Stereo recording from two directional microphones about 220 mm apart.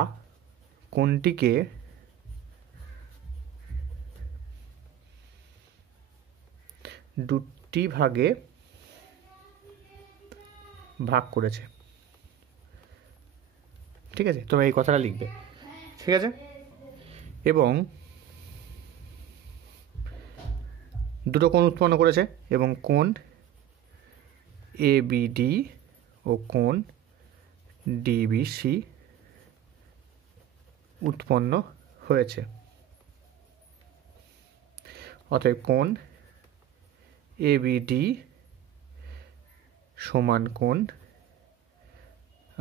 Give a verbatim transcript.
কোনটিকে দুটি ভাগে ভাগ করেছে। ঠিক আছে, তোমরা এই কথাটা লিখবে। ঠিক আছে, এবং দুটো কোণ উৎপন্ন করেছে এবং কোণ এ বি ডি ও কোণ ডি বি সি উৎপন্ন হয়েছে। অতএব কোণ এ বি ডি সমান কোণ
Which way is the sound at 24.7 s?
45° right (ahead or behind).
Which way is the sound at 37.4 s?
45° right (ahead or behind).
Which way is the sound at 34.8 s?
45° right (ahead or behind).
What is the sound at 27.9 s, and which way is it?
Speech, 45° right (ahead or behind).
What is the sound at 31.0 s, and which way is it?
Speech, 45° right (ahead or behind).